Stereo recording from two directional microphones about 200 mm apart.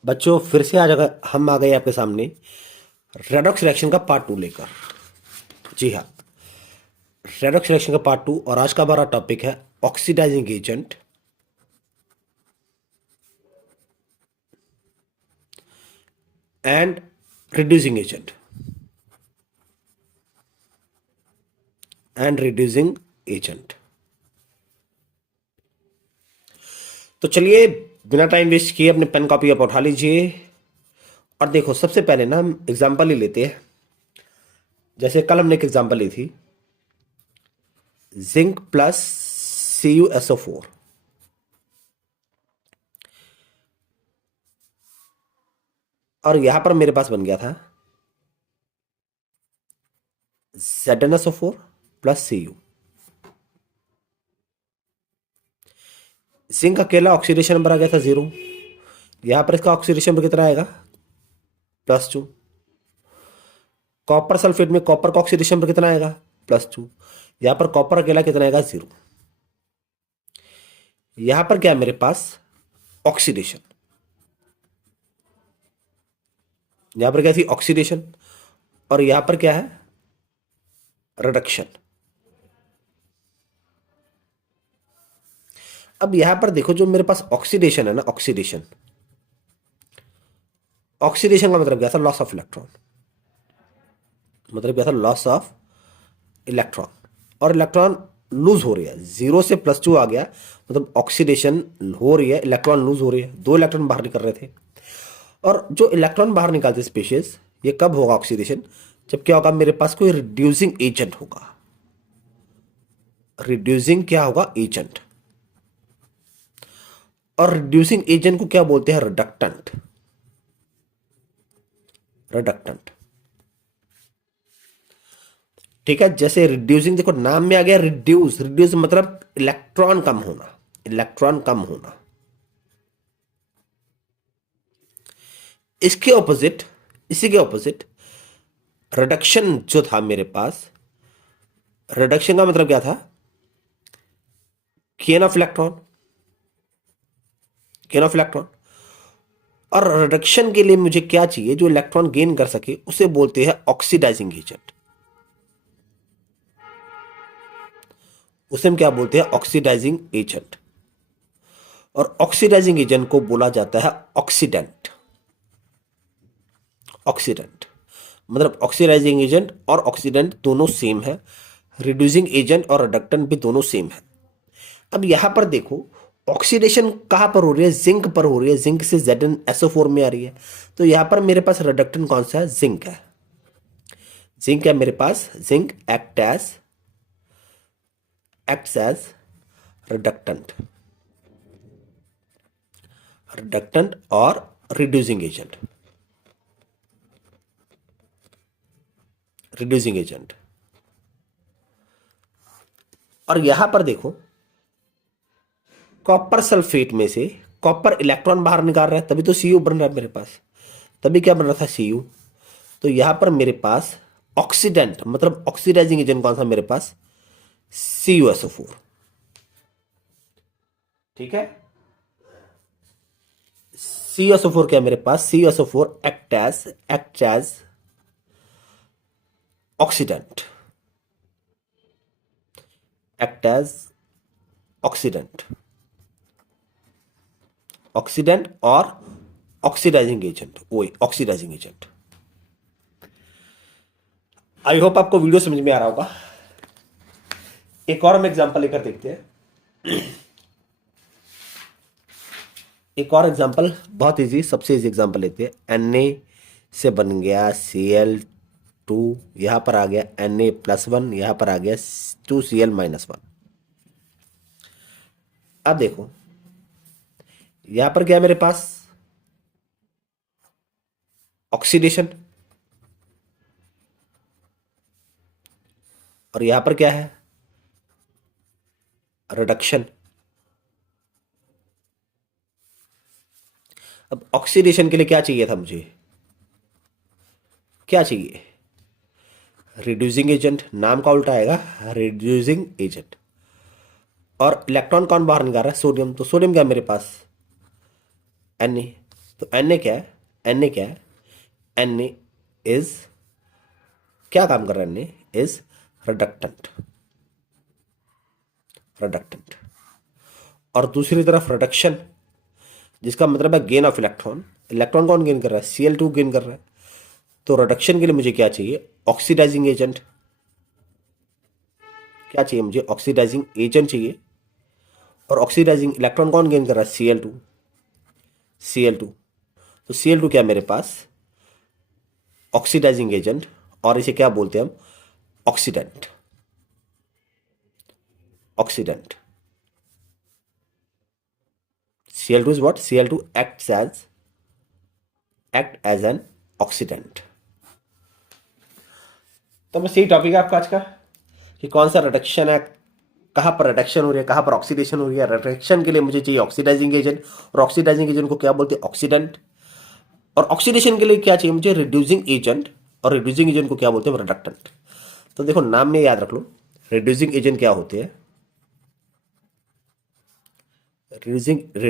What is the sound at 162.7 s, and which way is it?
Speech, 35° right (ahead or behind).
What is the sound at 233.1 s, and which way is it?
Speech, 30° right (ahead or behind).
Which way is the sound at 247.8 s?
35° right (ahead or behind).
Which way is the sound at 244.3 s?
25° right (ahead or behind).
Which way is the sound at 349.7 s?
35° right (ahead or behind).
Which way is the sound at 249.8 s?
30° right (ahead or behind).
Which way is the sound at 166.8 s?
35° right (ahead or behind).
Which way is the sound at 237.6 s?
35° right (ahead or behind).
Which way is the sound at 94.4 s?
40° right (ahead or behind).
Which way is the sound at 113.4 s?
40° right (ahead or behind).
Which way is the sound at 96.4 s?
40° right (ahead or behind).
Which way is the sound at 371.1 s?
40° right (ahead or behind).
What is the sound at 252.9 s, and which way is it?
Speech, 30° right (ahead or behind).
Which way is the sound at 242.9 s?
20° right (ahead or behind).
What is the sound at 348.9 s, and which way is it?
Gasp, 15° right (ahead or behind).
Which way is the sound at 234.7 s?
35° right (ahead or behind).